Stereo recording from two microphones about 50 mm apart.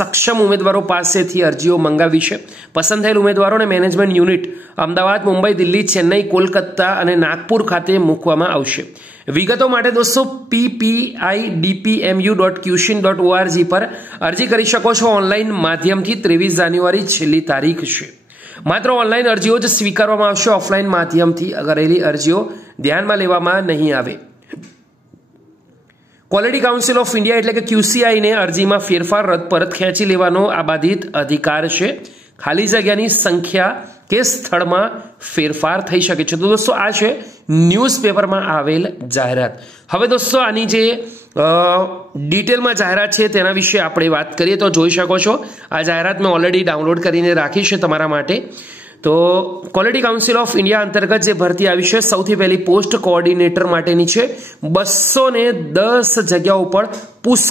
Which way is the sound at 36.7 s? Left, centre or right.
Right.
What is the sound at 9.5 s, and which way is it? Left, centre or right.
Speech, right.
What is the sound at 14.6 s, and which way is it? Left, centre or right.
A man's voice, right.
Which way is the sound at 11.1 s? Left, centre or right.
Right.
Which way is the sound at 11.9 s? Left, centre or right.
Right.